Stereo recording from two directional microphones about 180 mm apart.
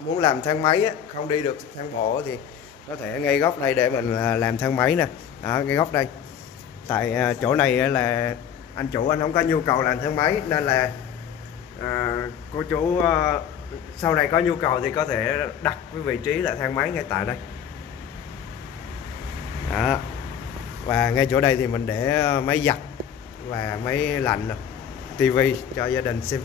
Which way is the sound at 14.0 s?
10° left (ahead or behind).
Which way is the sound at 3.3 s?
10° left (ahead or behind).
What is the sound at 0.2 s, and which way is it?
Speech, 20° left (ahead or behind).